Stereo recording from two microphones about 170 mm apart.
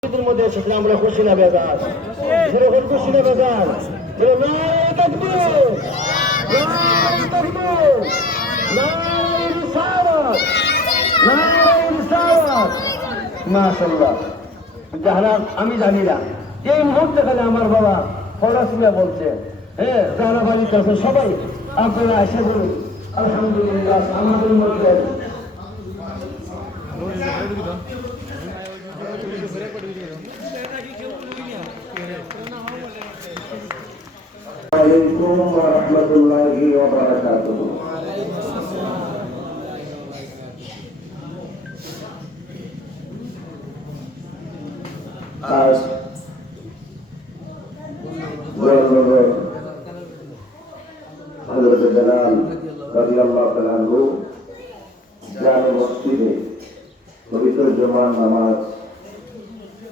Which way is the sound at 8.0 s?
60° left (ahead or behind).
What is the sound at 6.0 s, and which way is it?
Crowd, 50° left (ahead or behind).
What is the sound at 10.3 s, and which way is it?
Children playing, 75° left (ahead or behind).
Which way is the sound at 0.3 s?
45° right (ahead or behind).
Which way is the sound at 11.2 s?
25° left (ahead or behind).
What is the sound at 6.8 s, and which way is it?
Speech, 55° left (ahead or behind).